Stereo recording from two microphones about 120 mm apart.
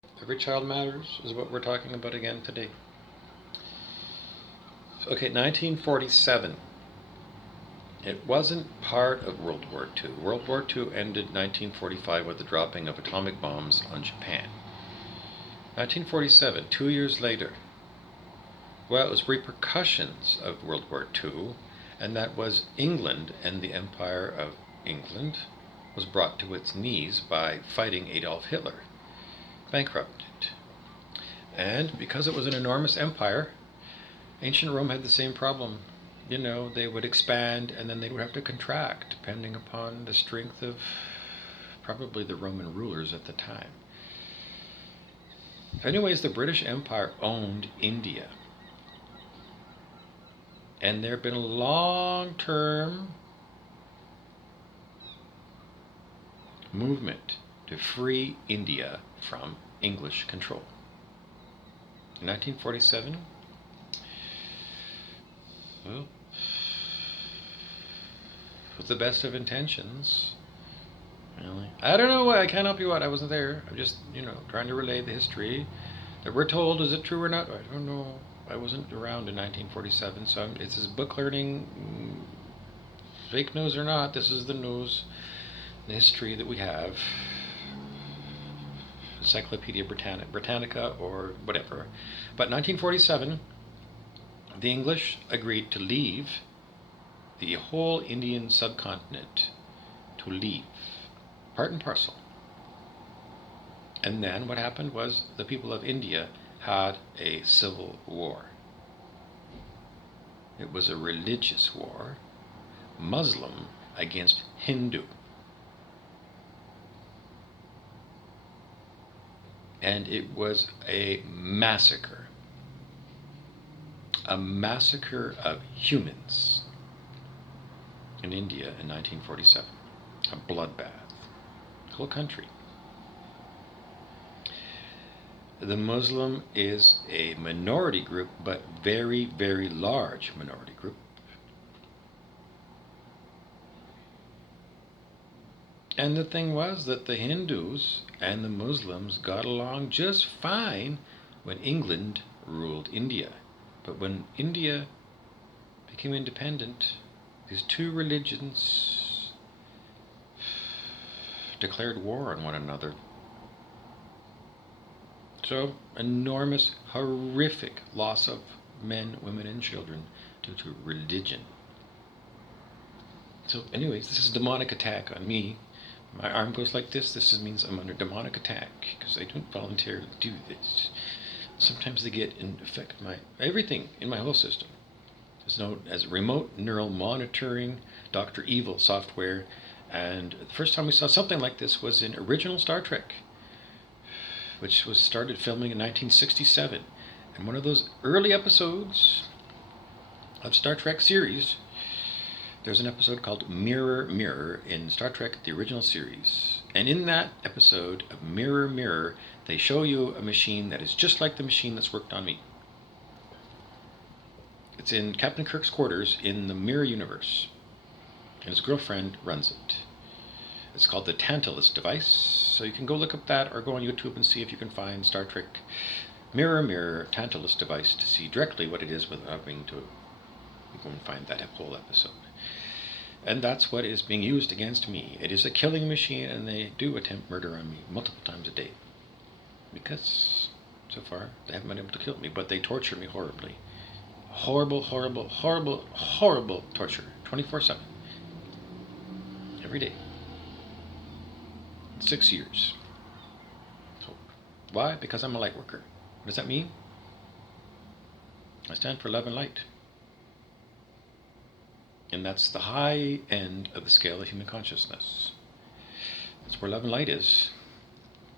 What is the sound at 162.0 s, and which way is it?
Speech, 10° right (ahead or behind).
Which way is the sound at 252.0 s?
20° right (ahead or behind).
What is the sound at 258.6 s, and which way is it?
Speech, 15° right (ahead or behind).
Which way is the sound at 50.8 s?
15° right (ahead or behind).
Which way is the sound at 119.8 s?
15° right (ahead or behind).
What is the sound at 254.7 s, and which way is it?
Speech, 25° right (ahead or behind).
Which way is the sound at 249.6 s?
20° right (ahead or behind).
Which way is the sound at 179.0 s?
15° right (ahead or behind).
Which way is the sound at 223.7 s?
15° right (ahead or behind).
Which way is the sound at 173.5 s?
10° right (ahead or behind).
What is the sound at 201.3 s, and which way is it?
Speech, 20° right (ahead or behind).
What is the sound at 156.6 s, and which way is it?
Speech, 15° right (ahead or behind).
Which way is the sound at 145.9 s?
15° right (ahead or behind).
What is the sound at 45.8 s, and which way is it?
Speech, 15° right (ahead or behind).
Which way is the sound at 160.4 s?
15° right (ahead or behind).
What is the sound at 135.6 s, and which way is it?
Speech, 15° right (ahead or behind).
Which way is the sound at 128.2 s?
15° right (ahead or behind).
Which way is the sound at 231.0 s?
20° right (ahead or behind).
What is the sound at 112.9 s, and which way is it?
Speech, 15° right (ahead or behind).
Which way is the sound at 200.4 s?
20° right (ahead or behind).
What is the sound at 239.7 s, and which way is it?
Speech, 20° right (ahead or behind).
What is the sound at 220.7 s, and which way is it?
Speech, 20° right (ahead or behind).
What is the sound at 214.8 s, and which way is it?
Speech, 20° right (ahead or behind).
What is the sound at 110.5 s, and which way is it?
Speech, 15° right (ahead or behind).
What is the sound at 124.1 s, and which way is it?
Speech, 15° right (ahead or behind).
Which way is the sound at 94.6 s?
15° right (ahead or behind).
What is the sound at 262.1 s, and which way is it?
Speech, 20° right (ahead or behind).